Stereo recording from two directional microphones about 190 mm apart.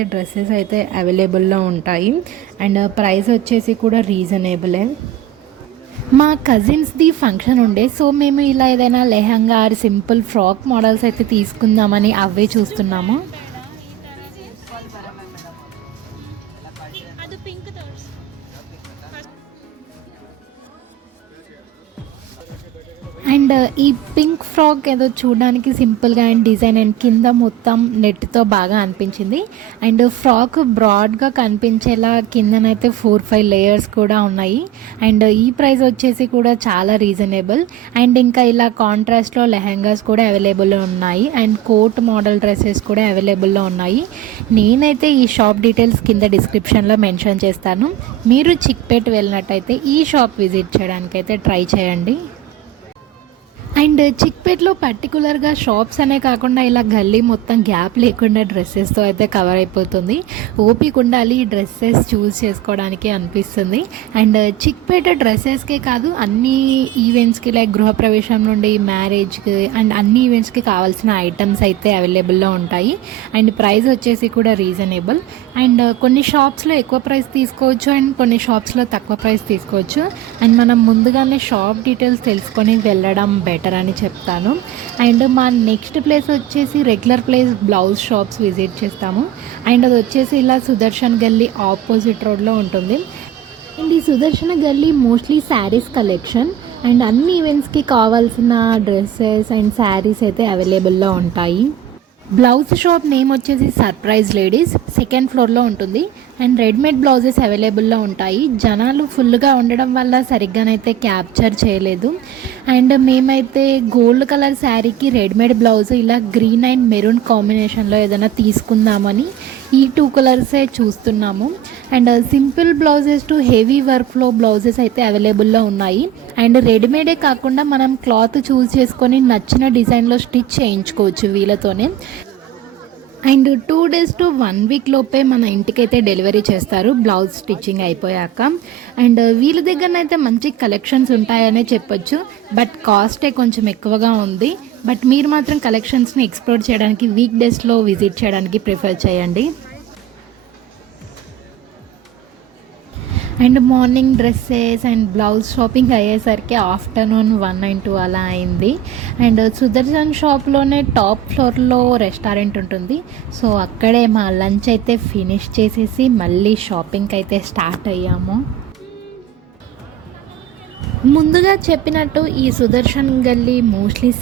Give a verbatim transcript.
Dresses అయితే అవైలబుల్లో ఉంటాయి అండ్ ప్రైస్ వచ్చేసి కూడా రీజనబులే. మా కజిన్స్ది ఫంక్షన్ ఉండే, సో మేము ఇలా ఏదైనా lehenga are simple frock models అయితే తీసుకుందామని అవే చూస్తున్నాము. అండ్ ఈ పింక్ ఫ్రాక్ ఏదో చూడడానికి సింపుల్గా అండ్ డిజైన్ అండ్ కింద మొత్తం నెట్తో బాగా అనిపించింది. అండ్ ఫ్రాక్ బ్రాడ్గా కనిపించేలా కిందనైతే ఫోర్ ఫైవ్ లేయర్స్ కూడా ఉన్నాయి. అండ్ ఈ ప్రైస్ వచ్చేసి కూడా చాలా రీజనబుల్. అండ్ ఇంకా ఇలా కాంట్రాస్ట్లో లెహెంగాస్ కూడా అవైలబుల్లో ఉన్నాయి అండ్ కోట్ మోడల్ డ్రెస్సెస్ కూడా అవైలబుల్లో ఉన్నాయి. నేనైతే ఈ షాప్ డీటెయిల్స్ కింద డిస్క్రిప్షన్లో మెన్షన్ చేస్తాను. మీరు చిక్పేట్ వెళ్ళినట్టయితే ఈ షాప్ విజిట్ చేయడానికైతే ట్రై చేయండి. అండ్ చిక్పేట్లో పర్టికులర్గా షాప్స్ అనే కాకుండా ఇలా గల్లీ మొత్తం గ్యాప్ లేకుండా డ్రెస్సెస్తో అయితే కవర్ అయిపోతుంది. ఓపిక ఉండాలి డ్రెస్సెస్ చూస్ చేసుకోవడానికి అనిపిస్తుంది. అండ్ చిక్పేట డ్రెస్సెస్కే కాదు అన్ని ఈవెంట్స్కి లైక్ గృహప్రవేశం నుండి మ్యారేజ్కి అండ్ అన్ని ఈవెంట్స్కి కావాల్సిన ఐటమ్స్ అయితే అవైలబుల్లో ఉంటాయి. అండ్ ప్రైస్ వచ్చేసి కూడా రీజనబుల్. అండ్ కొన్ని షాప్స్లో ఎక్కువ ప్రైస్ తీసుకోవచ్చు అండ్ కొన్ని షాప్స్లో తక్కువ ప్రైస్ తీసుకోవచ్చు. అండ్ మనం ముందుగానే షాప్ డీటెయిల్స్ తెలుసుకొని వెళ్ళడం బెటర్ అని చెప్తాను. అండ్ మా నెక్స్ట్ ప్లేస్ వచ్చేసి regular place blouse shops visit చేస్తాము. అండ్ అది వచ్చేసి ఇలా సుదర్శన్ గల్లీ ఆపోజిట్ రోడ్లో ఉంటుంది. అండ్ ఈ సుదర్శన గల్లీ మోస్ట్లీ శారీస్ కలెక్షన్ అండ్ అన్ని ఈవెంట్స్కి కావాల్సిన డ్రెస్సెస్ అండ్ శారీస్ అయితే అవైలబుల్లో ఉంటాయి. బ్లౌజ్ షాప్ నేమ్ వచ్చేసి సర్ప్రైజ్ లేడీస్, సెకండ్ ఫ్లోర్లో ఉంటుంది. అండ్ రెడీమేడ్ బ్లౌజెస్ అవైలబుల్లో ఉంటాయి. జనాలు ఫుల్గా ఉండడం వల్ల సరిగ్గానైతే క్యాప్చర్ చేయలేదు. అండ్ మేమైతే గోల్డ్ కలర్ శారీకి రెడీమేడ్ బ్లౌజ్ ఇలా గ్రీన్ అండ్ మెరూన్ కాంబినేషన్లో ఏదైనా తీసుకుందామని ఈ టూ కలర్సే చూస్తున్నాము. And simple blouses to heavy work flow blouses అయితే అవైలబుల్లో ఉన్నాయి. అండ్ రెడీమేడే కాకుండా మనం క్లాత్ చూస్ చేసుకొని నచ్చిన డిజైన్లో స్టిచ్ చేయించుకోవచ్చు వీళ్ళతోనే. And two days to one week లోపే మన ఇంటికైతే డెలివరీ చేస్తారు బ్లౌజ్ స్టిచ్చింగ్ అయిపోయాక. అండ్ వీళ్ళ దగ్గరనైతే మంచి కలెక్షన్స్ ఉంటాయనే చెప్పొచ్చు, బట్ కాస్టే కొంచెం ఎక్కువగా ఉంది. బట్ మీరు మాత్రం కలెక్షన్స్ని ఎక్స్ప్లోర్ చేయడానికి వీక్ డేస్లో విజిట్ చేయడానికి ప్రిఫర్ చేయండి. And morning dresses and blouse shopping అయ్యేసరికి ఆఫ్టర్నూన్ వన్ అండ్ టూ అలా అయింది. అండ్ సుదర్శన్ షాప్లోనే టాప్ ఫ్లోర్లో రెస్టారెంట్ ఉంటుంది. సో అక్కడే మా లంచ్ అయితే ఫినిష్ చేసేసి మళ్ళీ షాపింగ్కి అయితే స్టార్ట్ అయ్యాము. ముందుగా చెప్పినట్టు ఈ సుదర్శన్ గల్లీ మోస్ట్లీ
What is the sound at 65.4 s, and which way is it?
A woman's voice, 45° right (ahead or behind).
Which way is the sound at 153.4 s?
35° right (ahead or behind).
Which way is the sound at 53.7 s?
45° right (ahead or behind).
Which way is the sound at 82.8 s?
45° right (ahead or behind).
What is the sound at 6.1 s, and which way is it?
A woman's voice, 45° right (ahead or behind).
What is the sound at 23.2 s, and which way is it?
A woman's voice, 45° right (ahead or behind).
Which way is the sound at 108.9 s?
55° right (ahead or behind).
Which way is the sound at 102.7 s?
60° right (ahead or behind).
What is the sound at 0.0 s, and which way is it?
A woman's voice, 45° right (ahead or behind).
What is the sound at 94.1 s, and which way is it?
A woman's voice, 20° right (ahead or behind).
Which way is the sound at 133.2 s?
45° right (ahead or behind).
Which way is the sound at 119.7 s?
55° right (ahead or behind).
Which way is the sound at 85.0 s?
45° right (ahead or behind).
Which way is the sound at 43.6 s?
45° right (ahead or behind).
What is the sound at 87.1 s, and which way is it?
A woman's voice, 45° right (ahead or behind).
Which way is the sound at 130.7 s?
60° right (ahead or behind).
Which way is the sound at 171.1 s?
60° right (ahead or behind).